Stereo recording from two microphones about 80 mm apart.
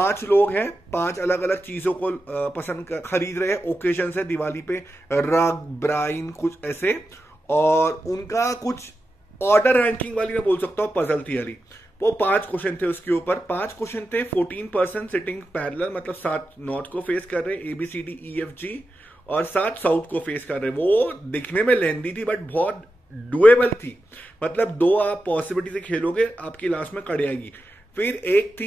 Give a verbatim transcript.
पांच लोग हैं, पांच अलग अलग चीजों को पसंद कर, खरीद रहे हैं, ओकेजन है दिवाली पे, रग, ब्राइन, कुछ ऐसे, और उनका कुछ ऑर्डर रैंकिंग वाली मैं बोल सकता हूँ पजल थियरी। वो पांच क्वेश्चन थे, उसके ऊपर पांच क्वेश्चन थे। फोर्टीन पर्सन सिटिंग पैरेलल, मतलब सात नॉर्थ को फेस कर रहे, A B C D E F G, और सात साउथ को फेस कर रहे। वो दिखने में लेंदी थी बट बहुत डुएबल थी, मतलब दो आप पॉसिबिलिटी से खेलोगे आपकी लास्ट में कट आएगी। फिर एक थी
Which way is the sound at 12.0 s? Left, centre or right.
Left.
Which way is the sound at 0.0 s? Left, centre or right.
Left.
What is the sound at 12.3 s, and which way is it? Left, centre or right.
Speech, left.